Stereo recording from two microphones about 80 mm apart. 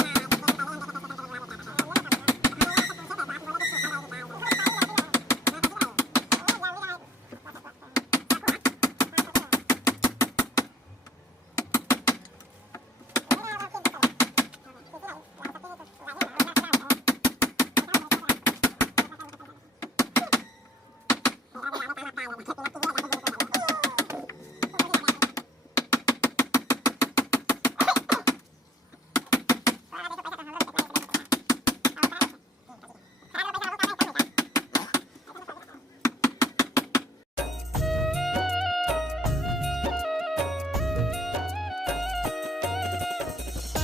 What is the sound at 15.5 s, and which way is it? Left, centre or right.
Chicken, right.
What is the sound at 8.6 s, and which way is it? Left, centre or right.
Music, left.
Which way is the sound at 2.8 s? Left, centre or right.
Centre.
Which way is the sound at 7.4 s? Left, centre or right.
Right.